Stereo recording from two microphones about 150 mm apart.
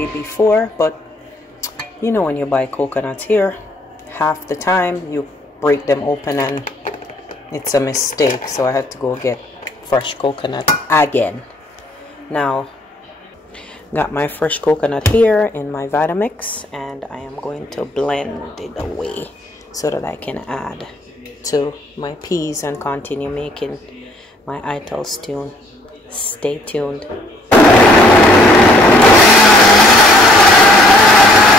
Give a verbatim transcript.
before, but you know when you buy coconut here, half the time you break them open and it's a mistake, so I had to go get fresh coconut again. Now got my fresh coconut here in my Vitamix, and I am going to blend it away so that I can add to my peas and continue making my ital stew. Stay tuned.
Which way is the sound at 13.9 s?
15° left (ahead or behind).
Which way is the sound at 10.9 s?
15° left (ahead or behind).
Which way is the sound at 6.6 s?
60° left (ahead or behind).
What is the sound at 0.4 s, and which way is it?
Speech, 20° left (ahead or behind).